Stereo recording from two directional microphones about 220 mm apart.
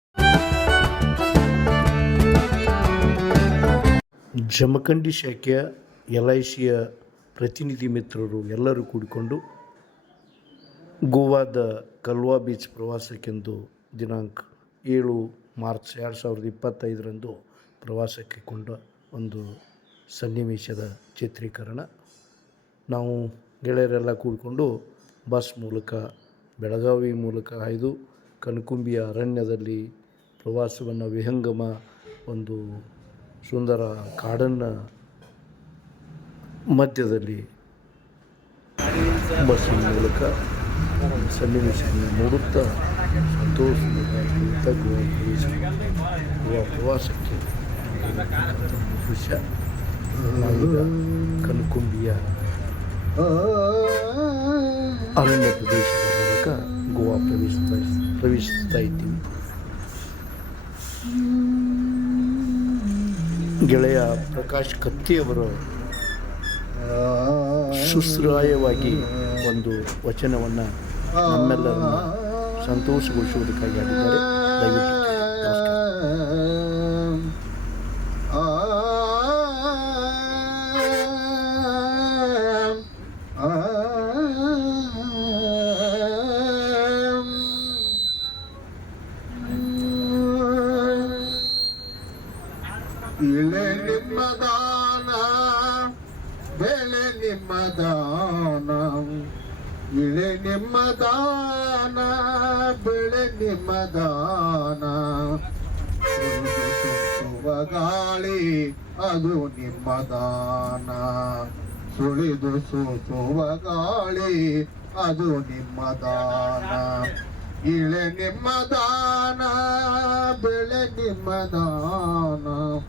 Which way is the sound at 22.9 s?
5° left (ahead or behind).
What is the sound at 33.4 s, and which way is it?
Speech, 15° left (ahead or behind).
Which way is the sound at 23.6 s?
20° left (ahead or behind).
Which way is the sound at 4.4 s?
15° left (ahead or behind).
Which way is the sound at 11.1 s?
15° left (ahead or behind).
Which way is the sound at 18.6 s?
10° left (ahead or behind).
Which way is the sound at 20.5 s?
20° left (ahead or behind).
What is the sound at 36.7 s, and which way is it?
Speech, 15° left (ahead or behind).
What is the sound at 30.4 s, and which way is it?
Speech, 5° left (ahead or behind).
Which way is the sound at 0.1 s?
Centre (ahead or behind).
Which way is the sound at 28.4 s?
5° left (ahead or behind).